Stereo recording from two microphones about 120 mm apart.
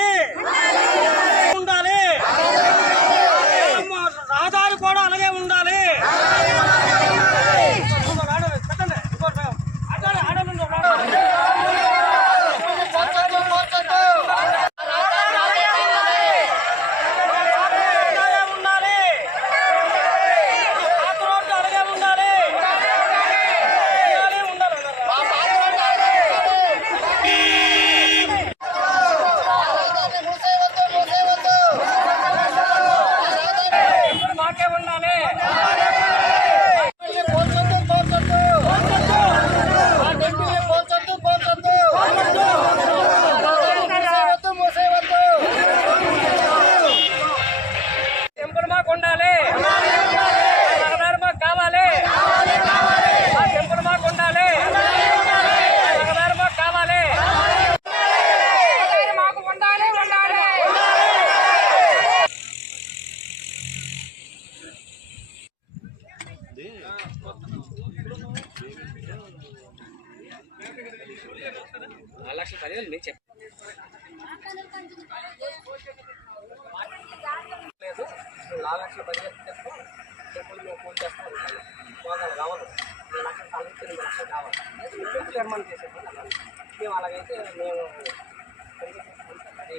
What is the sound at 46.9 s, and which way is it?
Music, 65° right (ahead or behind).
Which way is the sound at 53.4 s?
10° left (ahead or behind).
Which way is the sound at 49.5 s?
Centre (ahead or behind).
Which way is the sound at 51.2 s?
10° left (ahead or behind).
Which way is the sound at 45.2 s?
20° right (ahead or behind).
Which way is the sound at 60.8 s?
Centre (ahead or behind).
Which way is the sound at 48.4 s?
10° left (ahead or behind).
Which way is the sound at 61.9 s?
10° right (ahead or behind).